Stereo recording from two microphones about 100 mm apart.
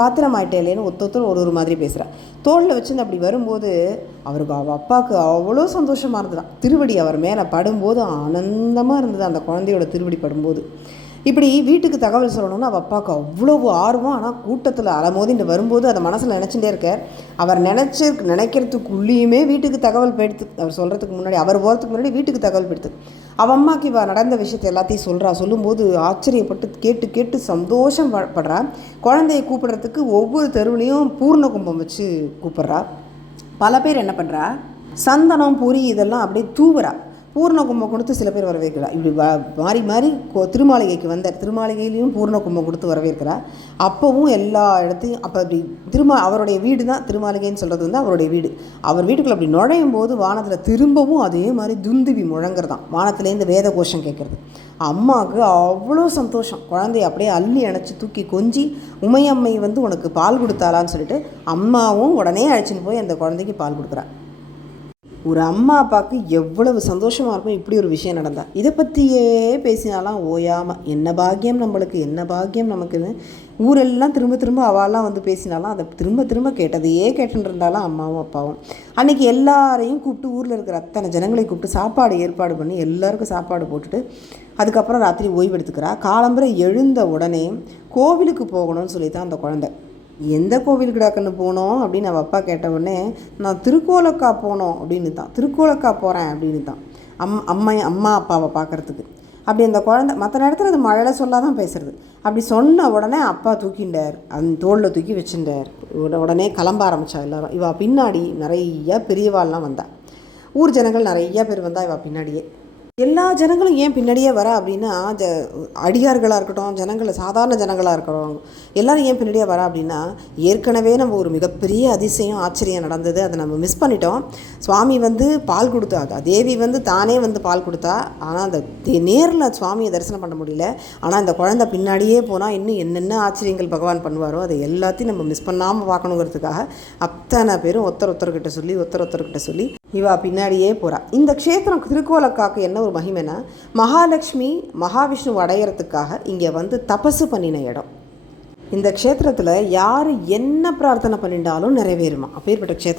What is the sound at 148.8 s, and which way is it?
A woman's voice, 35° left (ahead or behind).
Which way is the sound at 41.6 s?
25° left (ahead or behind).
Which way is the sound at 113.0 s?
25° left (ahead or behind).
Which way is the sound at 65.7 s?
25° left (ahead or behind).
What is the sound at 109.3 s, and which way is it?
A woman's voice, 40° left (ahead or behind).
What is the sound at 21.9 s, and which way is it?
A woman's voice, 40° left (ahead or behind).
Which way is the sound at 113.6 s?
55° left (ahead or behind).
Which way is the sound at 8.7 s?
50° left (ahead or behind).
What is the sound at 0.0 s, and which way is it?
A woman's voice, 40° left (ahead or behind).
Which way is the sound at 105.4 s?
55° left (ahead or behind).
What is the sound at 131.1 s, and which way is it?
A woman's voice, 30° left (ahead or behind).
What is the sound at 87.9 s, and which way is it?
A woman's voice, 30° left (ahead or behind).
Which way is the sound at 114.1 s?
30° left (ahead or behind).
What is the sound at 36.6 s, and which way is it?
A woman's voice, 20° left (ahead or behind).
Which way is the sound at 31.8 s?
50° left (ahead or behind).